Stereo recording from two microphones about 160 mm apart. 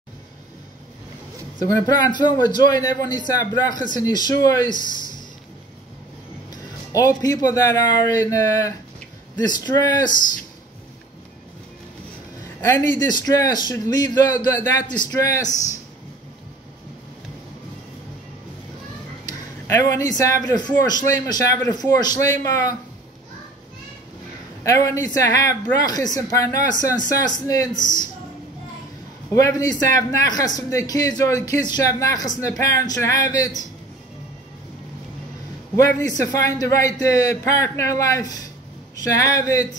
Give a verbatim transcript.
So we're going to put on film with joy, and everyone needs to have brachas and yeshuas. All people that are in uh, distress, any distress should leave the, the, that distress. Everyone needs to have it for Shlema, should have it for Shlema. Everyone needs to have brachas and parnasa and sustenance. Whoever needs to have nachas from their kids, or the kids should have nachas and their parents should have it. Whoever needs to find the right uh, partner in life should have it.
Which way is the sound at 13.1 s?
20° left (ahead or behind).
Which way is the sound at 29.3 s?
20° left (ahead or behind).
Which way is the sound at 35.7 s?
15° left (ahead or behind).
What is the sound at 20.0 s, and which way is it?
A man's voice, 20° left (ahead or behind).